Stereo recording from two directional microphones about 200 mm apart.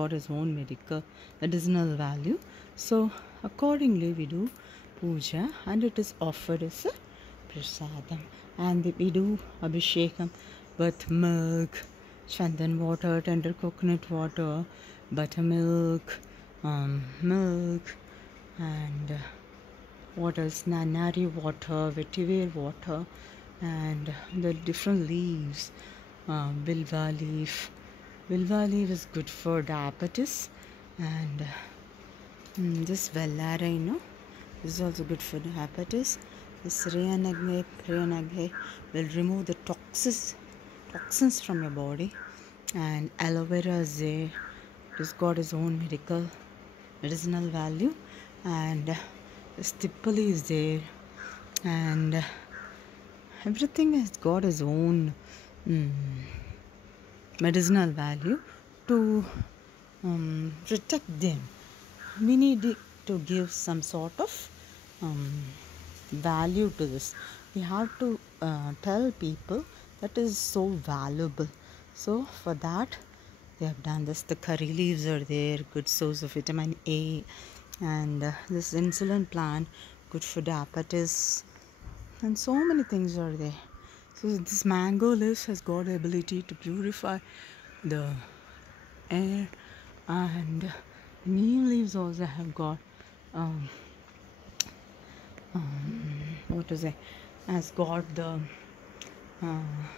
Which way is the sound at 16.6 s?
20° right (ahead or behind).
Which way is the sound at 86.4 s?
5° right (ahead or behind).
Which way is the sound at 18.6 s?
20° right (ahead or behind).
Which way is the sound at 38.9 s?
Centre (ahead or behind).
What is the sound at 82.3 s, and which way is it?
Speech, centre (ahead or behind).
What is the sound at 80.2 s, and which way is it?
Speech, centre (ahead or behind).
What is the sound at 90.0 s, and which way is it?
Speech, 10° right (ahead or behind).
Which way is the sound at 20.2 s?
20° right (ahead or behind).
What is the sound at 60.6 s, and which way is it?
Speech, 15° right (ahead or behind).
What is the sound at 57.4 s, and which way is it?
Speech, 10° right (ahead or behind).